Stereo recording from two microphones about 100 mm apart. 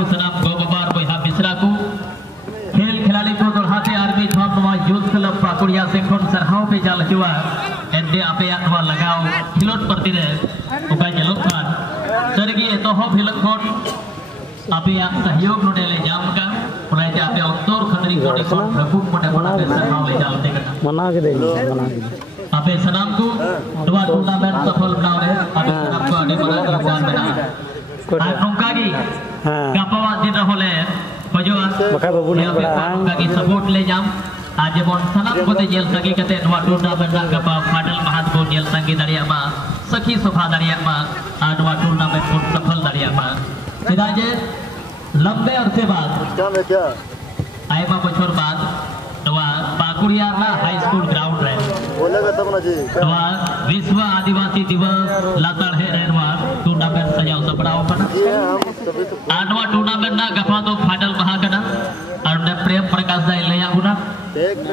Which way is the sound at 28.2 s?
25° right (ahead or behind).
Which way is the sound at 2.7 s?
25° right (ahead or behind).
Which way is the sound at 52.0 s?
40° left (ahead or behind).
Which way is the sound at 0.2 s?
35° left (ahead or behind).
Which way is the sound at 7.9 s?
35° right (ahead or behind).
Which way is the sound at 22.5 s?
45° right (ahead or behind).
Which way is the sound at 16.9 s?
45° right (ahead or behind).